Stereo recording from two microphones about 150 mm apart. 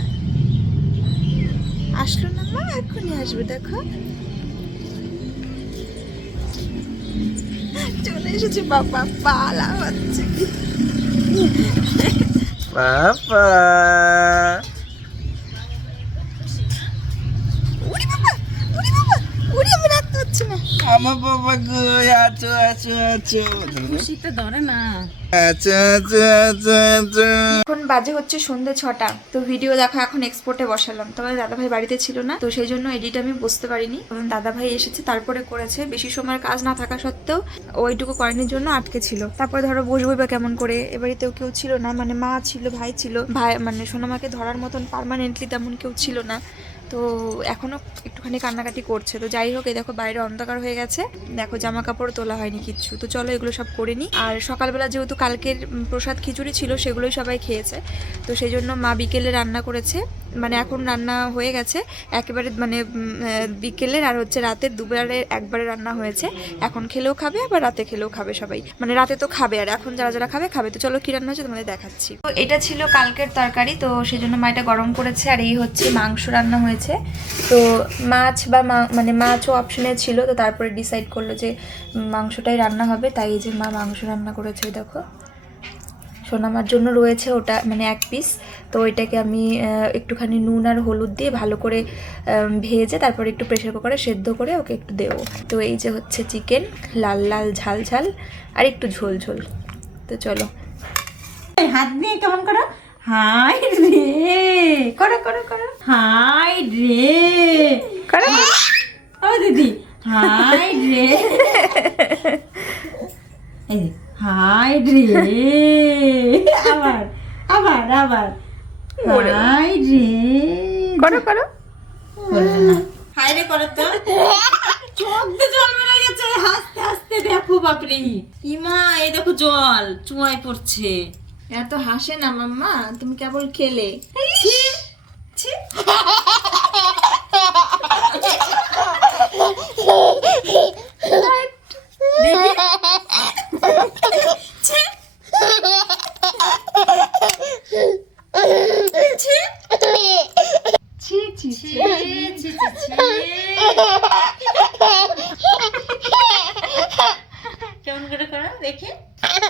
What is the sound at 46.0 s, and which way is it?
A woman's voice, 5° right (ahead or behind).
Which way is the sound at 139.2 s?
30° left (ahead or behind).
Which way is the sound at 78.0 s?
5° left (ahead or behind).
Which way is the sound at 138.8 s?
20° left (ahead or behind).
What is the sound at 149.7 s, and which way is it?
Laughter, 10° right (ahead or behind).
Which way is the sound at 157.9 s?
55° left (ahead or behind).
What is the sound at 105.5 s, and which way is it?
Speech, 25° right (ahead or behind).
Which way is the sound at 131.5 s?
40° right (ahead or behind).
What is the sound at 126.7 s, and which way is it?
A woman's voice, 35° left (ahead or behind).